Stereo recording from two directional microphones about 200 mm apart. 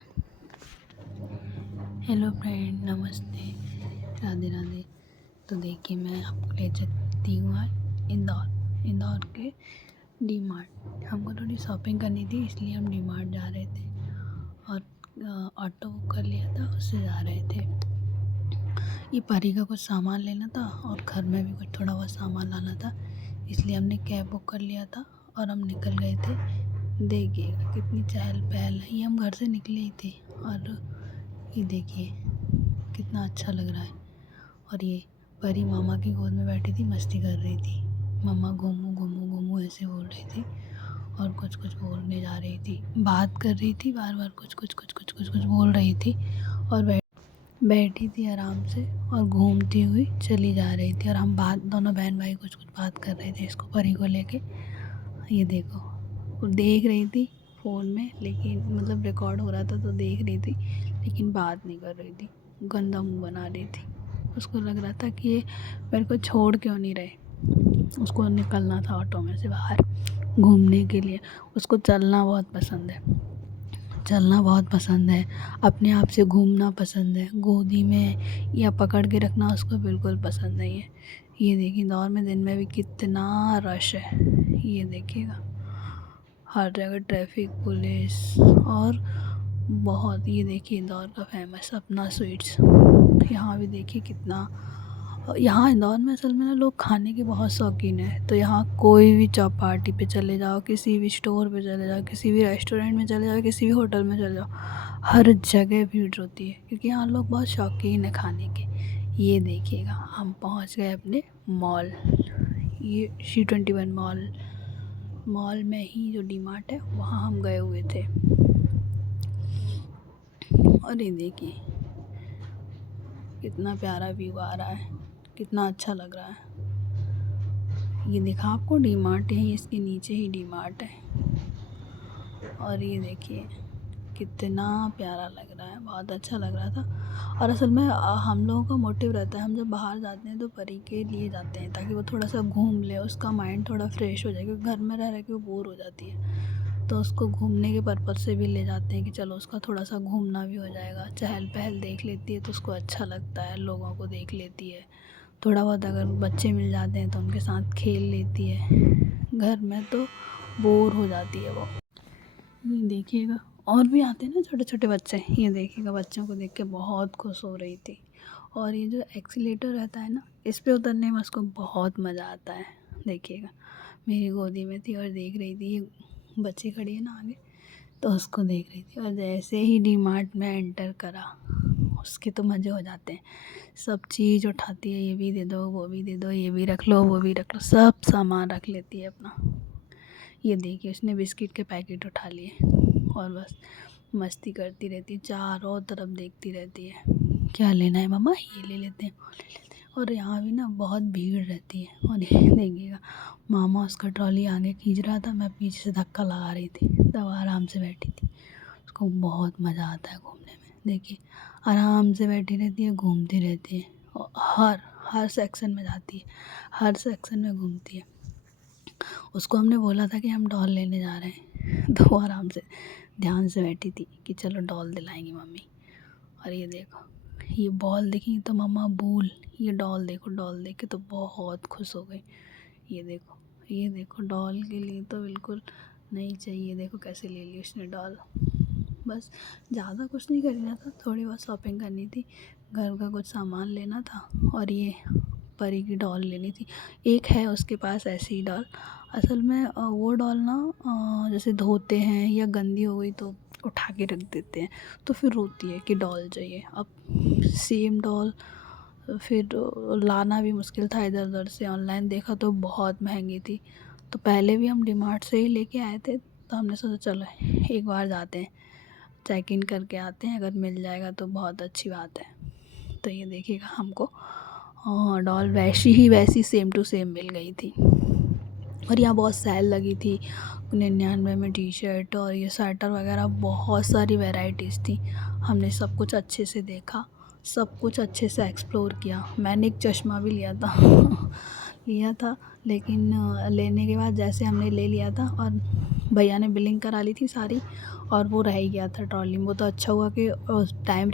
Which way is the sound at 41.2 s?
35° left (ahead or behind).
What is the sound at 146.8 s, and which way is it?
Speech, 40° left (ahead or behind).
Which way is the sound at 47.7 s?
45° left (ahead or behind).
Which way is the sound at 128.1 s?
35° left (ahead or behind).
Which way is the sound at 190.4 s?
45° left (ahead or behind).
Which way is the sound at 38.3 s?
35° left (ahead or behind).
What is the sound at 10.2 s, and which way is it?
A woman's voice, 20° left (ahead or behind).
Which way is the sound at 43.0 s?
50° left (ahead or behind).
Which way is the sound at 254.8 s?
45° left (ahead or behind).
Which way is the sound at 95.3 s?
50° left (ahead or behind).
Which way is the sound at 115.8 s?
45° left (ahead or behind).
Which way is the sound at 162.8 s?
30° left (ahead or behind).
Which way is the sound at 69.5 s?
45° left (ahead or behind).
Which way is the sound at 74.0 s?
45° left (ahead or behind).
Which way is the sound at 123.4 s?
40° left (ahead or behind).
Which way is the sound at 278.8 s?
40° left (ahead or behind).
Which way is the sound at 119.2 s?
35° left (ahead or behind).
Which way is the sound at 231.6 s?
45° left (ahead or behind).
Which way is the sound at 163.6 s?
45° left (ahead or behind).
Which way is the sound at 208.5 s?
45° left (ahead or behind).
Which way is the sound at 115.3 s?
40° left (ahead or behind).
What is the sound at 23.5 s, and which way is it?
A woman's voice, 40° left (ahead or behind).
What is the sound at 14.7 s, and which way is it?
Speech, 25° left (ahead or behind).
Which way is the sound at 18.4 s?
35° left (ahead or behind).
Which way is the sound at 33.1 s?
35° left (ahead or behind).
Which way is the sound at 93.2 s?
40° left (ahead or behind).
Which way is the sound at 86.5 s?
45° left (ahead or behind).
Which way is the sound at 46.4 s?
35° left (ahead or behind).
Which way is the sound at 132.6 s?
35° left (ahead or behind).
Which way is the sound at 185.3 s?
45° left (ahead or behind).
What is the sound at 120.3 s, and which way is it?
Speech, 35° left (ahead or behind).